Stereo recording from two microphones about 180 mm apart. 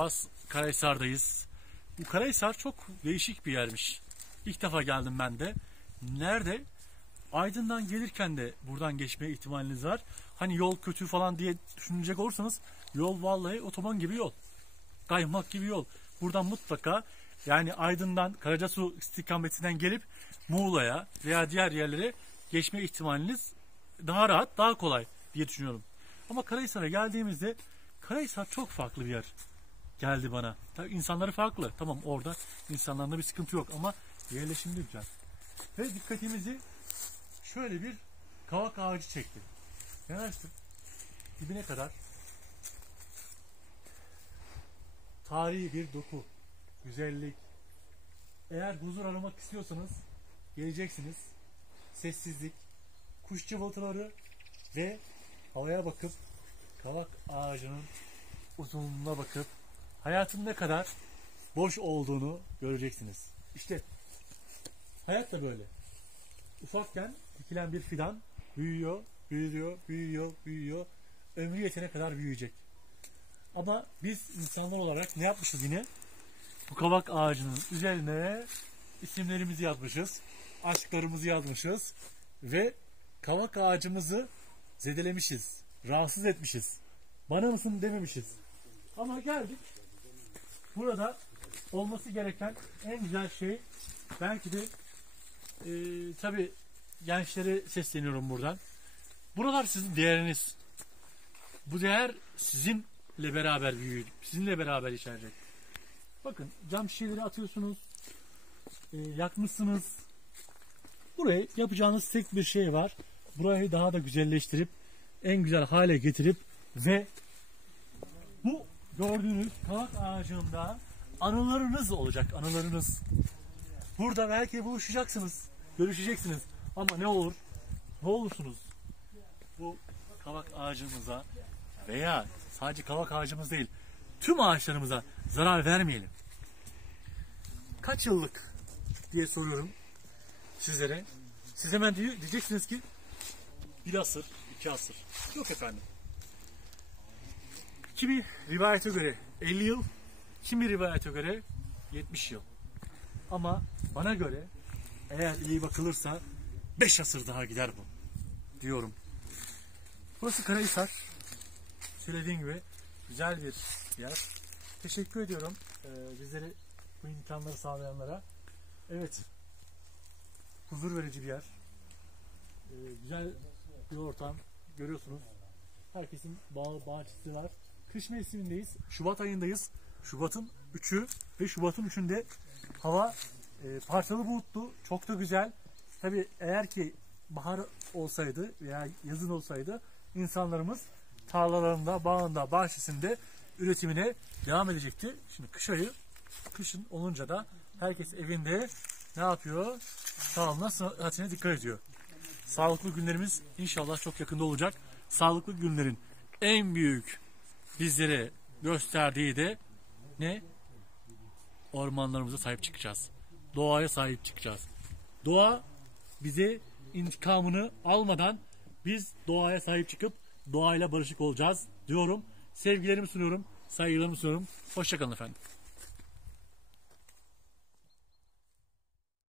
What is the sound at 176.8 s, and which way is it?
Speech, 45° right (ahead or behind).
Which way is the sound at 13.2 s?
10° right (ahead or behind).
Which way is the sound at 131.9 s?
15° right (ahead or behind).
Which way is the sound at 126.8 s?
15° right (ahead or behind).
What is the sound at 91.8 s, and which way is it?
Speech, centre (ahead or behind).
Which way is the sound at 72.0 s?
80° right.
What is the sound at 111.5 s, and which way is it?
Speech, 35° left (ahead or behind).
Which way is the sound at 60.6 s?
25° right (ahead or behind).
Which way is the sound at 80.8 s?
75° right (ahead or behind).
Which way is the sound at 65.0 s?
65° right (ahead or behind).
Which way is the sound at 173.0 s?
30° left (ahead or behind).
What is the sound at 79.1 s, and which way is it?
Speech, 30° right (ahead or behind).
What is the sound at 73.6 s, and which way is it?
Speech, 75° right (ahead or behind).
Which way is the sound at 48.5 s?
70° right (ahead or behind).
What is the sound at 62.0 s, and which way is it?
Speech, 40° right (ahead or behind).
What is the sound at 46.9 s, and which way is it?
Speech, 75° right (ahead or behind).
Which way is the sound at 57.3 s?
45° right (ahead or behind).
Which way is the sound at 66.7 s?
65° right (ahead or behind).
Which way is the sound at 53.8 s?
55° right (ahead or behind).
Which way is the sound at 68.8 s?
45° right (ahead or behind).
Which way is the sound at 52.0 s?
90° right.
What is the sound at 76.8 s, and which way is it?
Speech, centre (ahead or behind).